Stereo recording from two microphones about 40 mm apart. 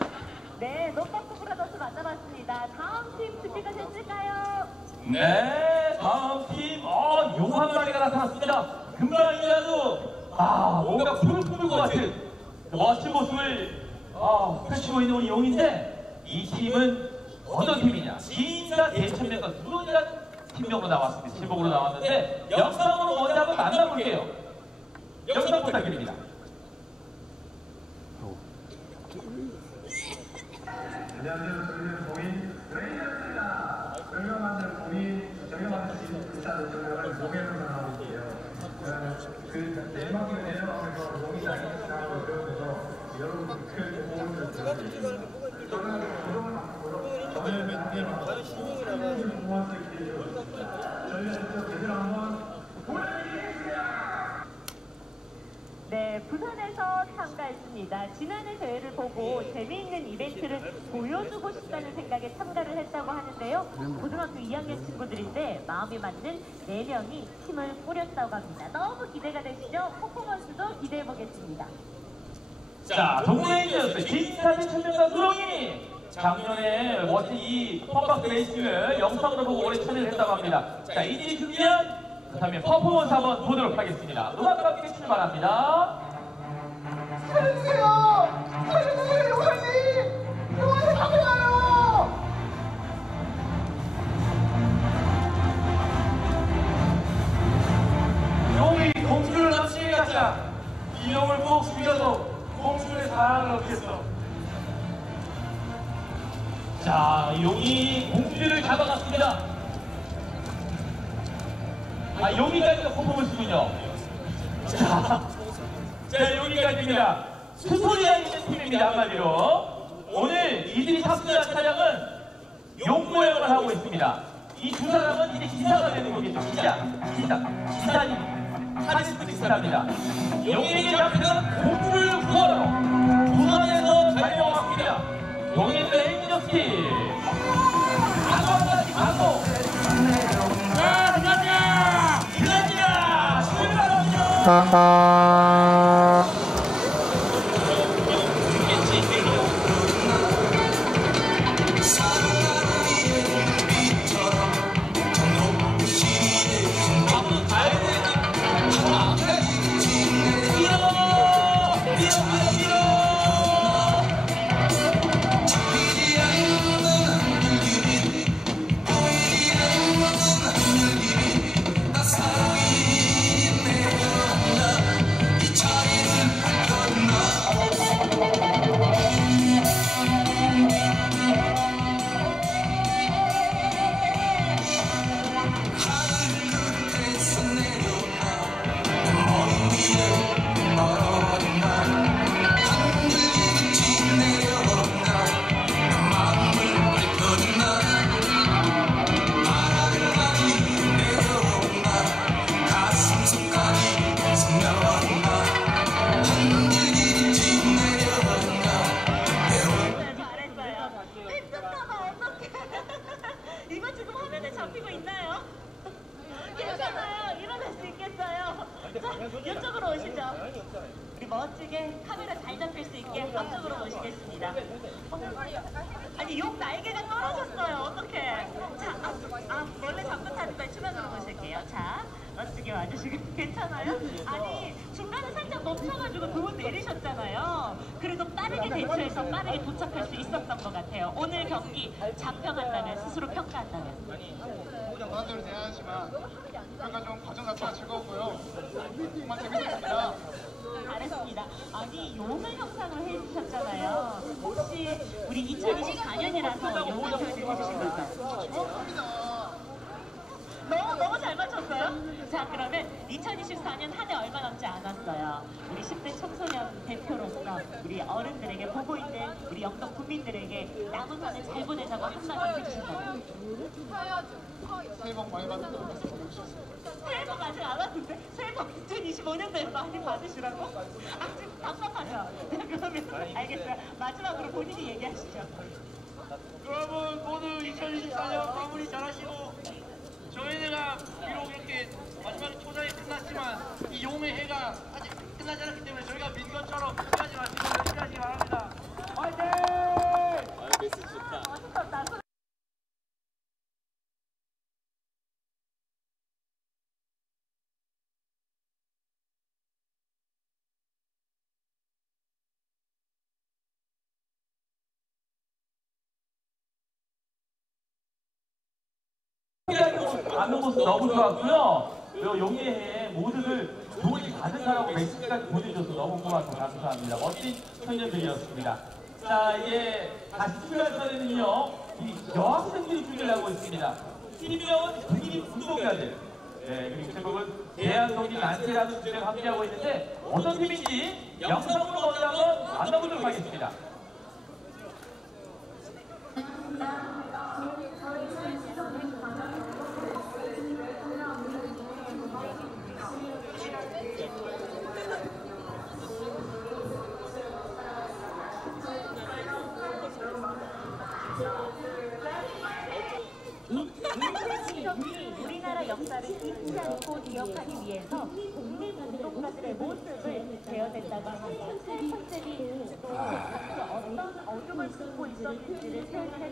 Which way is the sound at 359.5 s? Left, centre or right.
Centre.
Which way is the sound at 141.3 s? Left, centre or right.
Centre.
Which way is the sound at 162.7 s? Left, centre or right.
Centre.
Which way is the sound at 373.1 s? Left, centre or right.
Centre.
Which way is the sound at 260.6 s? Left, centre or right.
Centre.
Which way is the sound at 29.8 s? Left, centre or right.
Centre.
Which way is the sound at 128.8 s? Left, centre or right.
Centre.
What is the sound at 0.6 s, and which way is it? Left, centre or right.
A man's voice, centre.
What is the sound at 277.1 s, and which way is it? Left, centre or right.
Speech, centre.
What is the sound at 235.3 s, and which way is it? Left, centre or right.
Speech, centre.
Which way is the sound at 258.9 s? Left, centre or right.
Centre.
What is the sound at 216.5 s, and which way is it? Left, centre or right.
A woman's voice, centre.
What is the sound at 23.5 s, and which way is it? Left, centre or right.
A man's voice, centre.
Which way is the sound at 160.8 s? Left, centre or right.
Centre.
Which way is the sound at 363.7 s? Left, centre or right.
Centre.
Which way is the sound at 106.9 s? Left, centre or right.
Centre.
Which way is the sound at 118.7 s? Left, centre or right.
Centre.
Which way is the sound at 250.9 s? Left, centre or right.
Centre.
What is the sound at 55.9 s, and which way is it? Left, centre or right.
A woman's voice, centre.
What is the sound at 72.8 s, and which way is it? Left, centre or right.
A man's voice, centre.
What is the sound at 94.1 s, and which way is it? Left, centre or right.
Music, centre.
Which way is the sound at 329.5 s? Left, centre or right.
Centre.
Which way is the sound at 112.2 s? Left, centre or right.
Centre.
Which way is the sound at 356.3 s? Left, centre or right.
Centre.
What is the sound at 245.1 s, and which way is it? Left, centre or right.
Speech, centre.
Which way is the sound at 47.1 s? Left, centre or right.
Centre.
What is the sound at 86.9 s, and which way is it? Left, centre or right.
Music, centre.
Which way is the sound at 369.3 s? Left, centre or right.
Centre.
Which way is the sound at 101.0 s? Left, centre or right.
Centre.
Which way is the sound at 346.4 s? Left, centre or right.
Centre.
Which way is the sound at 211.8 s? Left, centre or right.
Centre.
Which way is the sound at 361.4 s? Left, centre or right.
Centre.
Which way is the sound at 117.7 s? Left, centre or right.
Centre.